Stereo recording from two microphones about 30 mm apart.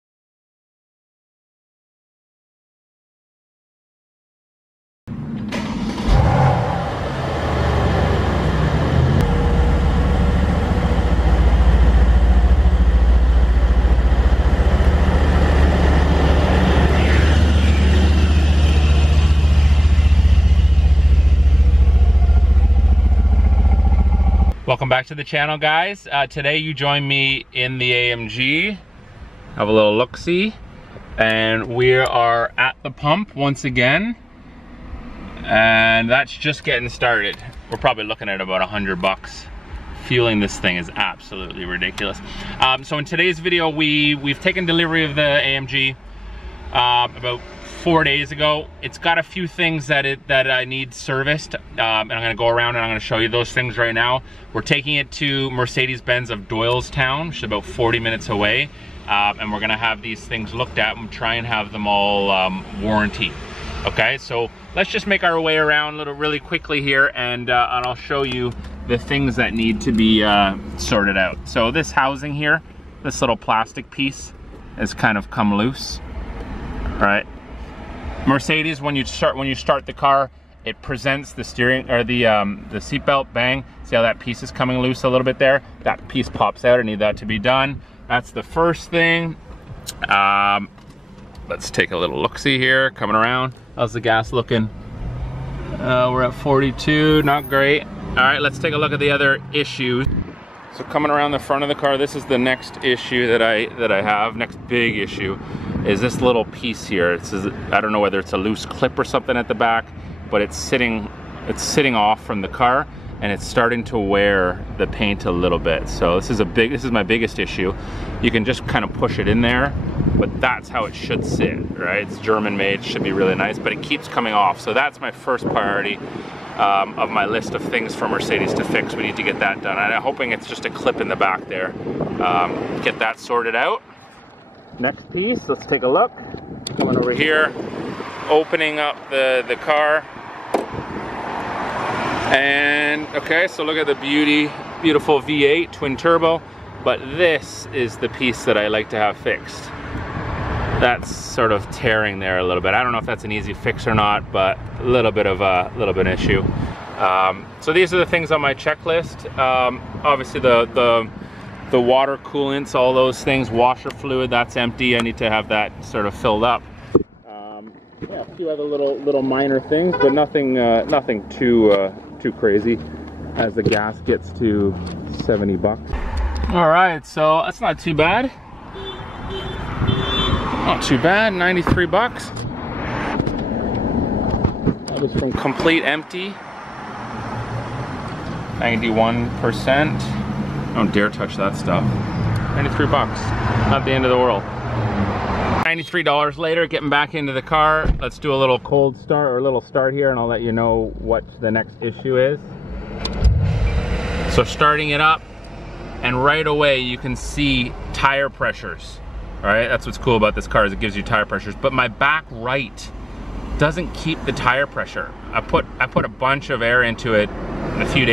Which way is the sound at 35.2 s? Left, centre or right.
Centre.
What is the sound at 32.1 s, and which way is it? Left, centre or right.
Speech, centre.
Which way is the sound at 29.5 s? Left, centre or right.
Centre.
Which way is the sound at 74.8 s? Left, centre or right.
Left.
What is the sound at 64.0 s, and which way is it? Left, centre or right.
Speech, centre.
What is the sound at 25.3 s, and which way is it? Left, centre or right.
Speech, centre.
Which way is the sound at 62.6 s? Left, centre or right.
Left.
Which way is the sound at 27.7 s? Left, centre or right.
Centre.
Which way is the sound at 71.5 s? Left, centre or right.
Left.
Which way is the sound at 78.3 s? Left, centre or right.
Centre.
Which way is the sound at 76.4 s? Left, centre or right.
Centre.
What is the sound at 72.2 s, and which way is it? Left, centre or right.
Speech, centre.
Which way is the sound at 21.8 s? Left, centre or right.
Centre.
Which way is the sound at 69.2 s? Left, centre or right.
Left.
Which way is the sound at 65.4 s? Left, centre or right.
Left.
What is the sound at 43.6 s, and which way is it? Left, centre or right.
Speech, centre.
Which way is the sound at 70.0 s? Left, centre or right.
Centre.